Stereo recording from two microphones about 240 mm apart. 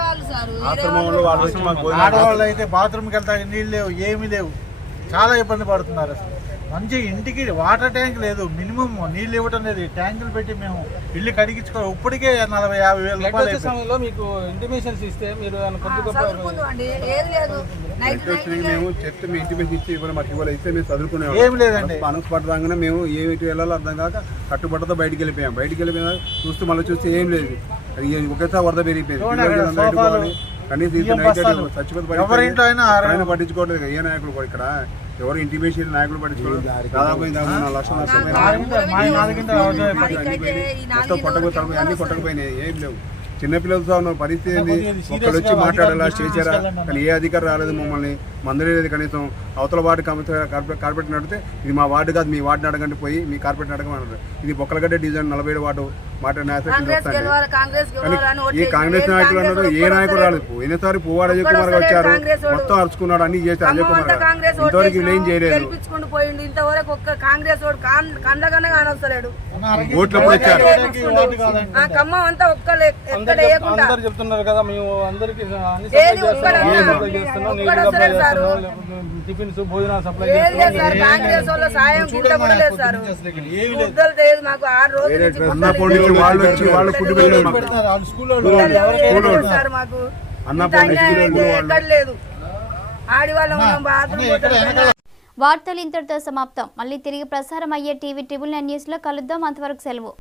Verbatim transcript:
ఆశ్రమంలో వాళ్ళు వచ్చి మాకు ఆడవాళ్ళు అయితే బాత్రూమ్కి వెళ్తానికి నీళ్ళు లేవు, ఏమీ లేవు, చాలా ఇబ్బంది పడుతున్నారు. అసలు మంచి ఇంటికి వాటర్ ట్యాంక్ లేదు, మినిమం నీళ్ళు ఇవ్వటం లేదు. ట్యాంకులు పెట్టి మేము ఇల్లు కడిగించుకో ఇప్పటికే నలభై యాభై వేల రూపాయలు సమయంలో మీకు ఇంటిమేషన్స్ ఇస్తే మీరు మేము చెప్తే మీ ఇంటిమేషన్ ఇచ్చి ఇవ్వాలి, మాకు ఇవ్వాలి, ఇస్తే మేము చదువుకునే ఏం లేదండి. మనస్పడదాగానే మేము ఏమిటి వెళ్ళాలో అర్థం కాక కట్టుబడితో బయటికి వెళ్ళిపోయాం. బయటికి వెళ్ళిపోయినా చూస్తూ మళ్ళీ చూస్తే ఏం లేదు, అది ఒకేసారి వరద పెరిగిపోయింది. ఎవరింట్లో అయినా ఆయన పట్టించుకోవట్లేదు ఏ నాయకులు కూడా, ఇక్కడ ఎవరు ఇంటిమేషన్ నాయకులు పట్టించుకోవడం. దాదాపు లక్షల మొత్తం కొట్టకపోయి అన్ని కొట్టకపోయినాయి, ఏం లేవు. చిన్నపిల్లలతో ఉన్న పరిస్థితి ఏంది, ఒక్కరు వచ్చి మాట్లాడాలా చేశారా, కానీ ఏ అధికారం రాలేదు, మమ్మల్ని మందలే లేదు. కనీసం అవతల వార్డు కార్పొరేట్ నడితే ఇది మా వార్డు కాదు, మీ వార్డుని అడగండి, పోయి మీ కార్పొరేట్ అడగమన్నారు. ఇది బొక్కలగడ్డ డివిజన్ నలభై ఏడు వార్డు మాట్లాడిన ఈ కాంగ్రెస్ నాయకులు అన్నారు, ఏ నాయకుడు రాలేదు. పోయినసారి పువ్వాడ అజయ్ కుమార్ వచ్చారు, మొత్తం అరుచుకున్నాడు, అన్ని చేశారు. అజయ్ కుమార్ ఇంతవరకు ఏం చేయలేదు. ఓట్లప్పుడు వచ్చారు. అందరు చెప్తున్నారు కదా, మేము అందరికి టిఫిన్స్ భోజనాలు సప్లై వాళ్ళు వచ్చి వాళ్ళు ఫుడ్ వార్తలు ఇంతటితో సమాప్తం. మళ్ళీ తిరిగి ప్రసారం అయ్యే టీవీ ట్రిబుల్ నైన్ న్యూస్ లో కలుద్దాం. అంతవరకు సెలవు.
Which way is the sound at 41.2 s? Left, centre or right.
Centre.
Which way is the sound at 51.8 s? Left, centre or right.
Centre.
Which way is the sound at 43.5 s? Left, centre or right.
Centre.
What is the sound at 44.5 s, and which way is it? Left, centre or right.
Speech, left.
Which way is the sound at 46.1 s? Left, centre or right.
Centre.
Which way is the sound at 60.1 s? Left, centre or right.
Centre.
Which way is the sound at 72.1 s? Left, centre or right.
Centre.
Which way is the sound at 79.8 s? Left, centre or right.
Centre.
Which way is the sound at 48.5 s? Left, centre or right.
Centre.